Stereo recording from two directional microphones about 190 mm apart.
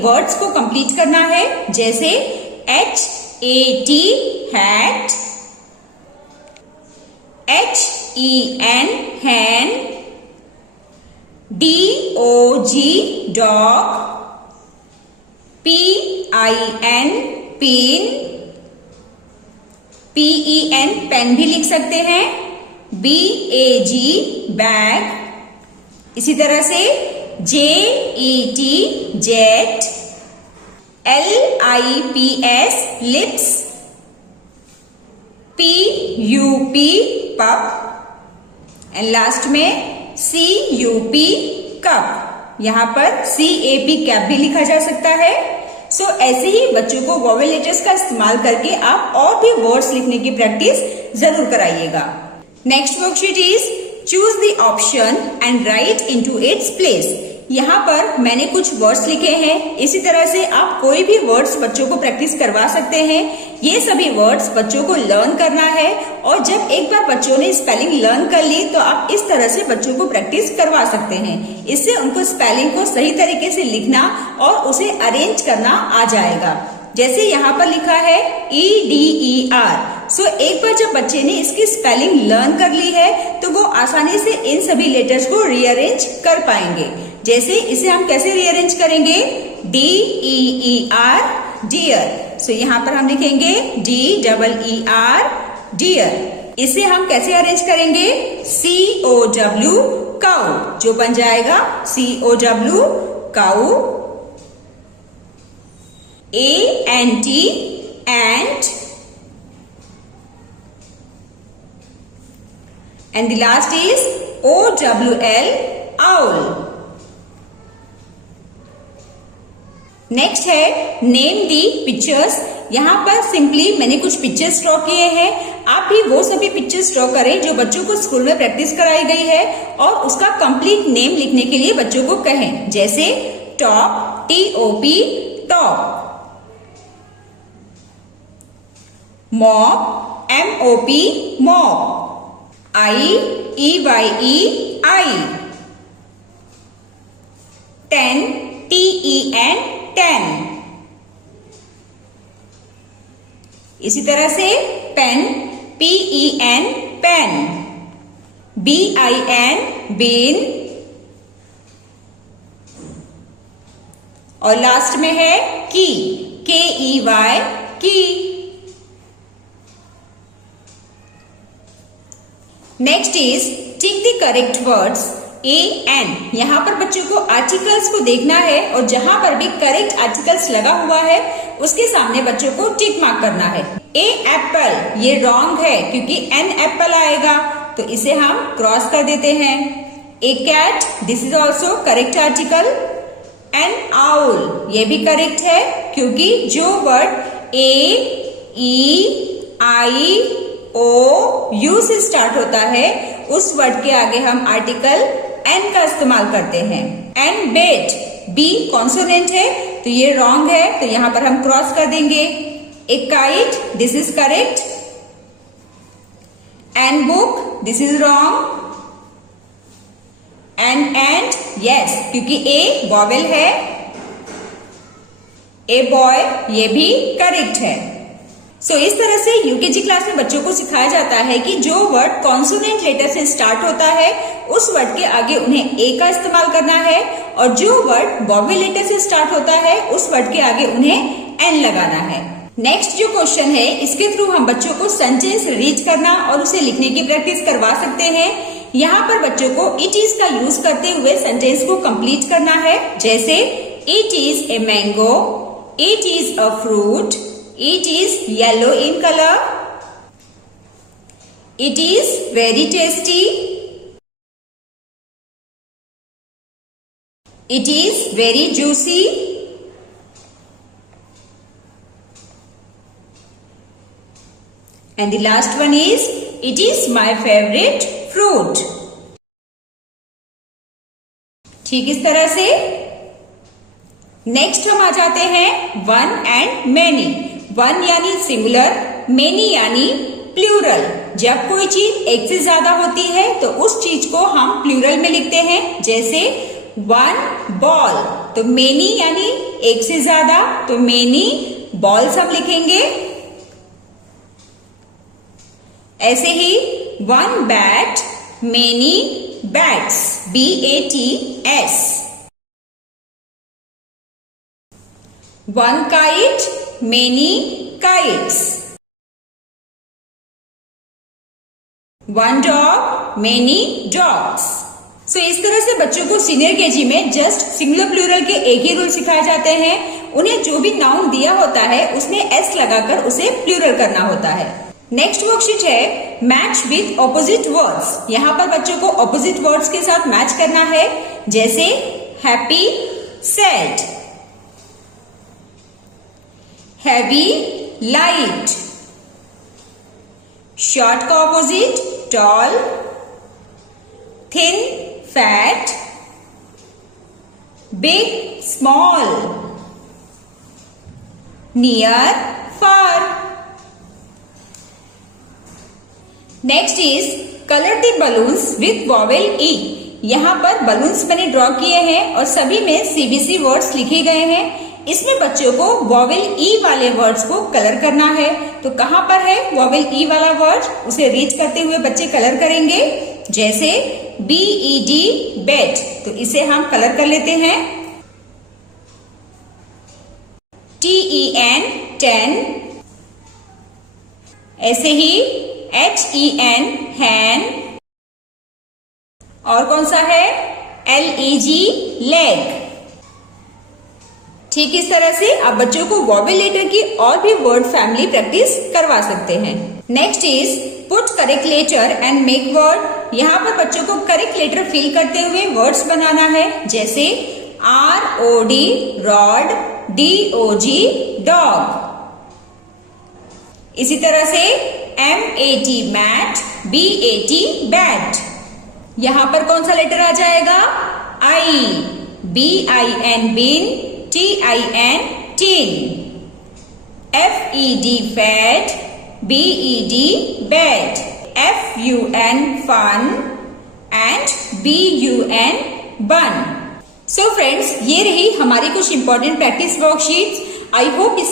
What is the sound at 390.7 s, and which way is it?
A woman's voice, 35° left (ahead or behind).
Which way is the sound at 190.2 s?
35° left (ahead or behind).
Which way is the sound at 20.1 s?
40° left (ahead or behind).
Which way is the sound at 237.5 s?
35° left (ahead or behind).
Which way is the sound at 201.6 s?
35° left (ahead or behind).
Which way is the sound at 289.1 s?
35° left (ahead or behind).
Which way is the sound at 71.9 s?
40° left (ahead or behind).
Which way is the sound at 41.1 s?
40° left (ahead or behind).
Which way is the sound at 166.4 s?
40° left (ahead or behind).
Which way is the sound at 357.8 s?
40° left (ahead or behind).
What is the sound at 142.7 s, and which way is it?
A woman's voice, 40° left (ahead or behind).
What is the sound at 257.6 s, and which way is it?
A woman's voice, 35° left (ahead or behind).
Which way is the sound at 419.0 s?
35° left (ahead or behind).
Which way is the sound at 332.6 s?
35° left (ahead or behind).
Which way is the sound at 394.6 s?
30° left (ahead or behind).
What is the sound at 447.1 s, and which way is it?
A woman's voice, 35° left (ahead or behind).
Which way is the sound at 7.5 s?
40° left (ahead or behind).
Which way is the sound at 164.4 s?
35° left (ahead or behind).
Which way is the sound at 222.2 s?
35° left (ahead or behind).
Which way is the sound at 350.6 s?
35° left (ahead or behind).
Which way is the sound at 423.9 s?
35° left (ahead or behind).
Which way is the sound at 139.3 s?
40° left (ahead or behind).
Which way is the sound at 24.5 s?
40° left (ahead or behind).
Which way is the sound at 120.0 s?
40° left (ahead or behind).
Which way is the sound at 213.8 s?
35° left (ahead or behind).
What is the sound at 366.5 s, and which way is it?
A woman's voice, 30° left (ahead or behind).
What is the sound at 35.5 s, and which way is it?
A woman's voice, 40° left (ahead or behind).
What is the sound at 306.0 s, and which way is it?
A woman's voice, 35° left (ahead or behind).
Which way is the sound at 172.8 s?
35° left (ahead or behind).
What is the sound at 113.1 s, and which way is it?
A woman's voice, 40° left (ahead or behind).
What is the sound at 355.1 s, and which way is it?
A woman's voice, 40° left (ahead or behind).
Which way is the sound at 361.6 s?
40° left (ahead or behind).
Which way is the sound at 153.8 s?
35° left (ahead or behind).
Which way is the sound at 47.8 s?
35° left (ahead or behind).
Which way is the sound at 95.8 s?
50° left (ahead or behind).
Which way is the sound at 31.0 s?
40° left (ahead or behind).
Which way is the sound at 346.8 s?
40° left (ahead or behind).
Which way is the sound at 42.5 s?
40° left (ahead or behind).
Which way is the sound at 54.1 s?
45° left (ahead or behind).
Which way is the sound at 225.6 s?
40° left (ahead or behind).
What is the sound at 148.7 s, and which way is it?
A woman's voice, 35° left (ahead or behind).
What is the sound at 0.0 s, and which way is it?
A woman's voice, 35° left (ahead or behind).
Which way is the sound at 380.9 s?
35° left (ahead or behind).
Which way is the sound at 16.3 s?
40° left (ahead or behind).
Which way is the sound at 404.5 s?
30° left (ahead or behind).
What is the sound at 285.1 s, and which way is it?
A woman's voice, 35° left (ahead or behind).